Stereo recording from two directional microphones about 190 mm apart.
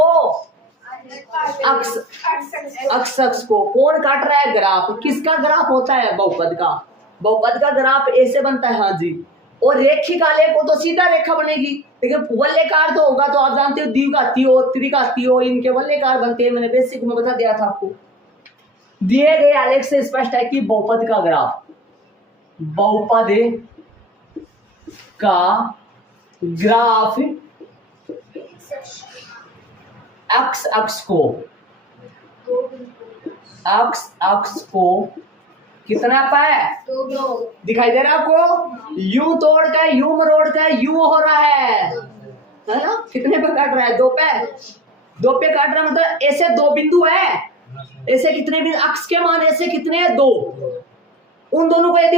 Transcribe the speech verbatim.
अक्स अक्स अक्स को कौन काट रहा है? ग्राफ। किसका ग्राफ होता है? बहुपद का। बहुपद का ग्राफ ऐसे बनता है। हाँ जी। और रेखिक आलेख को तो सीधा रेखा बनेगी, लेकिन वलयकार तो होगा। तो आप जानते हो द्विघाती हो, त्रिघाती हो, इनके वलयकार बनते हैं। मैंने बेसिक में बता दिया था आपको। दिए गए आलेख से स्पष्ट है कि बहुपद का ग्राफ, बहुपद का ग्राफ एक्स अक्ष को एक्स अक्ष को कितना पाए दिखाई दे रहा है आपको? यू तोड़ के यू मरोड़ के यू हो रहा है, है ना? कितने पे काट रहा है? दो पे। दो पे काट रहा है मतलब ऐसे दो बिंदु है, ऐसे कितने बिंदु? अक्ष के मान ऐसे कितने हैं? दो। उन दोनों को यदि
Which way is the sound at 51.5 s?
35° right (ahead or behind).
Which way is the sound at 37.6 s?
35° right (ahead or behind).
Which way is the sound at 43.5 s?
35° right (ahead or behind).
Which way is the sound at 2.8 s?
30° right (ahead or behind).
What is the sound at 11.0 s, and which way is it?
A man's voice, 25° right (ahead or behind).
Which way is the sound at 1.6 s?
25° right (ahead or behind).